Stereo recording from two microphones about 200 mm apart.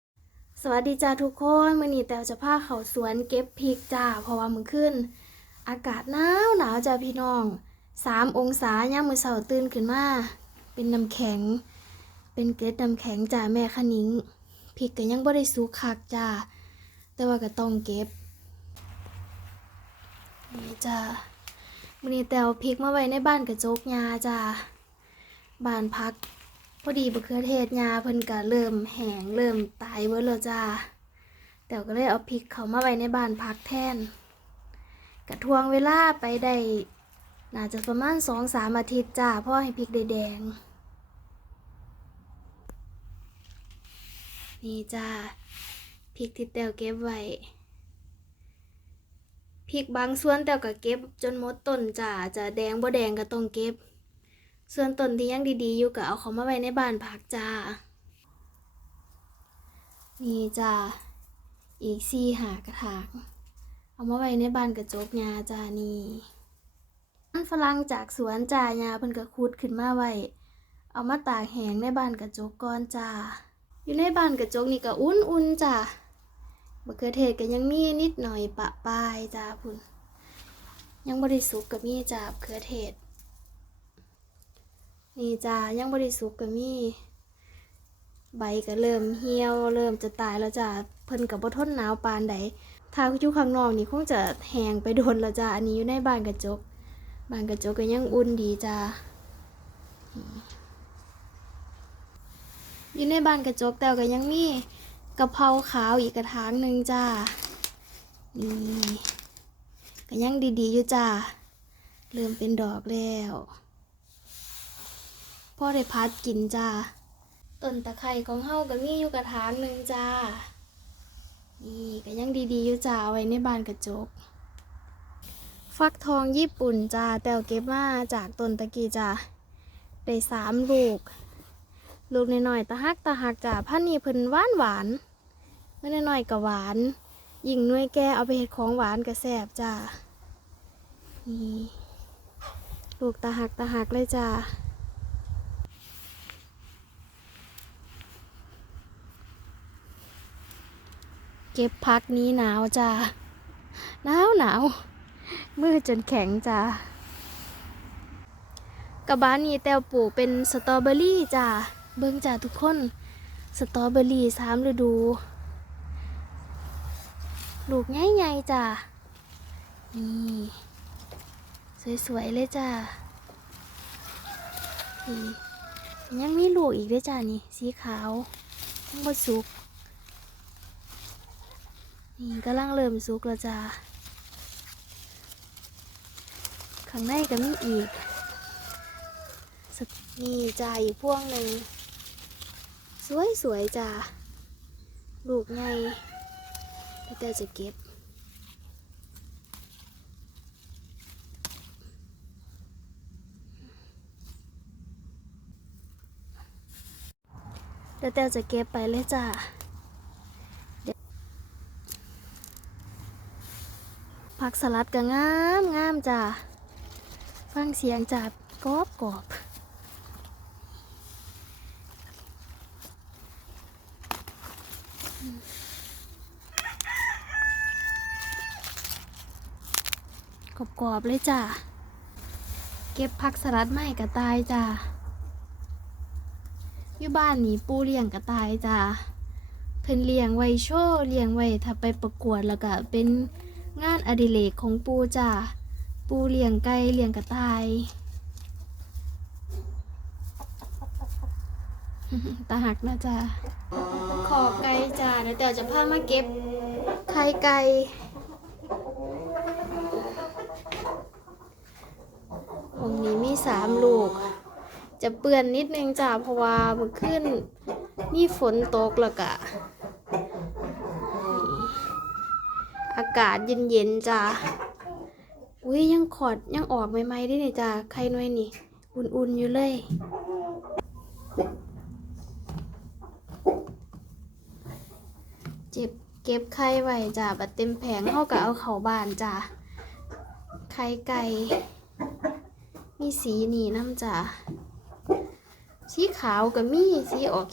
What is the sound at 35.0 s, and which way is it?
A woman's voice, 15° right (ahead or behind).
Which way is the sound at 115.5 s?
20° right (ahead or behind).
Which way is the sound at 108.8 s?
20° left (ahead or behind).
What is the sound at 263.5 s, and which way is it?
A woman's voice, centre (ahead or behind).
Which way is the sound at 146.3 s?
10° left (ahead or behind).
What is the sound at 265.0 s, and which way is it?
A woman's voice, centre (ahead or behind).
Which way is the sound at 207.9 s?
10° right (ahead or behind).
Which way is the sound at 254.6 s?
30° left (ahead or behind).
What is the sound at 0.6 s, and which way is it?
A woman's voice, 10° right (ahead or behind).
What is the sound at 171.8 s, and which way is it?
Speech, 5° right (ahead or behind).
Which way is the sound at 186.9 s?
10° right (ahead or behind).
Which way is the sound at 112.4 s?
15° right (ahead or behind).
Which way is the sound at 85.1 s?
10° right (ahead or behind).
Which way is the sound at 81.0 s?
10° right (ahead or behind).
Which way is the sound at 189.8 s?
10° right (ahead or behind).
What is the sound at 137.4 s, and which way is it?
Speech, 15° right (ahead or behind).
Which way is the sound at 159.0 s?
5° left (ahead or behind).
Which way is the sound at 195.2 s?
15° right (ahead or behind).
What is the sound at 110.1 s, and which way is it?
A woman's voice, 15° right (ahead or behind).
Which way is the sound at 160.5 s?
5° right (ahead or behind).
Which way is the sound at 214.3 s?
15° right (ahead or behind).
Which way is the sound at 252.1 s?
20° right (ahead or behind).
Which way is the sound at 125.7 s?
15° right (ahead or behind).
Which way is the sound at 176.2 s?
10° right (ahead or behind).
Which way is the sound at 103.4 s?
20° right (ahead or behind).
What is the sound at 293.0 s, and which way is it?
A woman's voice, 15° left (ahead or behind).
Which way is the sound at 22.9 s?
20° right (ahead or behind).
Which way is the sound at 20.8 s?
20° right (ahead or behind).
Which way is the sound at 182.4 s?
10° right (ahead or behind).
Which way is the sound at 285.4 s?
20° left (ahead or behind).